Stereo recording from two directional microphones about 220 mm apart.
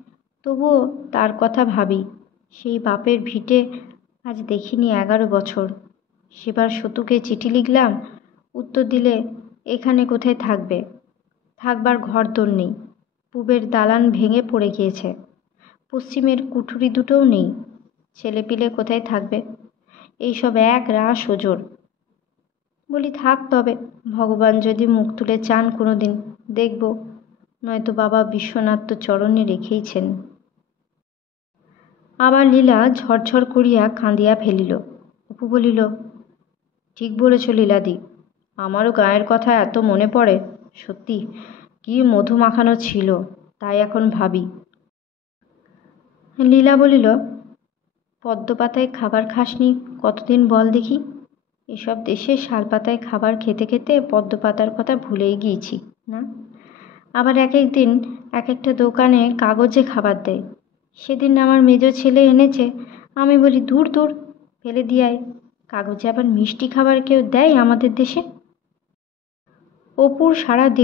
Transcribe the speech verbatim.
তবুও তার কথা ভাবি। সেই বাপের ভিটে আজ দেখিনি এগারো বছর। সেবার সতুকে চিঠি লিখলাম, উত্তর দিলে এখানে কোথায় থাকবে, থাকবার ঘর তোর নেই, পূবের দালান ভেঙে পড়ে গিয়েছে, পশ্চিমের কুঠুরি দুটোও নেই, ছেলেপিলে কোথায় থাকবে, এইসব এক রাস ওজোর। বলি থাক তবে, ভগবান যদি মুখ তুলে চান কোনো দিন দেখব, নয়তো বাবা বিশ্বনাথ তো চরণে রেখেইছেন। আবার লীলা ঝরঝর করিয়া কাঁদিয়া ফেলিল। অপু বলিল, ঠিক বলেছ লীলাদি, আমারও গায়ের কথা এত মনে পড়ে, সত্যি কি মধু মাখানো ছিল, তাই এখন ভাবি। লীলা বলিল, পদ্মপাতায় খাবার খাসনি কতদিন বল দেখি? এসব দেশে শালপাতায় খাবার খেতে খেতে পদ্মপাতার কথা ভুলেই গিয়েছি না। আবার এক এক দিন এক একটা দোকানে কাগজে খাবার দেয়। সেদিন আমার মেজো ছেলে এনেছে, আমি বলি দূর দূর ফেলে দিয়াই, কাগজে আবার মিষ্টি খাবার কেউ দেয় আমাদের দেশে? অপুর সারা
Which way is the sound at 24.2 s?
40° left (ahead or behind).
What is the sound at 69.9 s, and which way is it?
A woman's voice, 35° left (ahead or behind).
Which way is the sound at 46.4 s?
35° left (ahead or behind).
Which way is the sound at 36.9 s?
40° left (ahead or behind).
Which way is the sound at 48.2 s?
40° left (ahead or behind).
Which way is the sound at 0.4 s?
35° left (ahead or behind).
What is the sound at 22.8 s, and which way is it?
A woman's voice, 40° left (ahead or behind).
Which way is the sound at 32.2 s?
35° left (ahead or behind).